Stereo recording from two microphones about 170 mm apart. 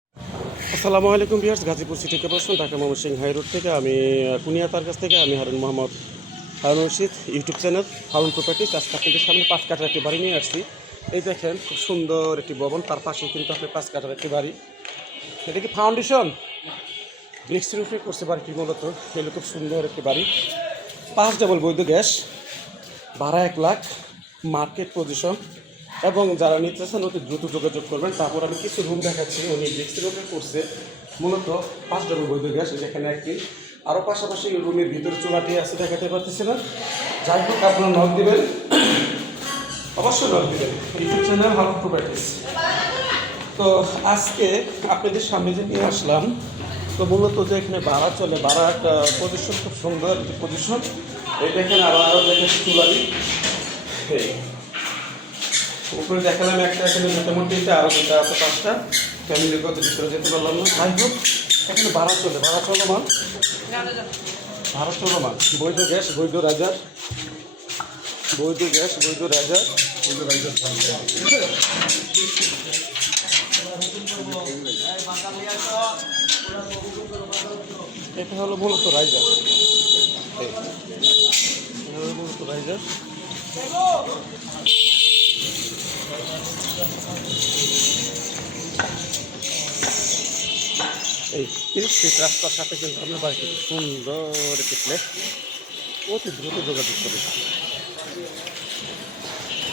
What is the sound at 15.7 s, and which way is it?
Speech, 20° right (ahead or behind).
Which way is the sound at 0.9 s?
10° right (ahead or behind).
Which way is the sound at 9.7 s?
25° right (ahead or behind).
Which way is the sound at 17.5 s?
30° right (ahead or behind).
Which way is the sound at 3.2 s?
30° right (ahead or behind).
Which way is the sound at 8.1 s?
25° right (ahead or behind).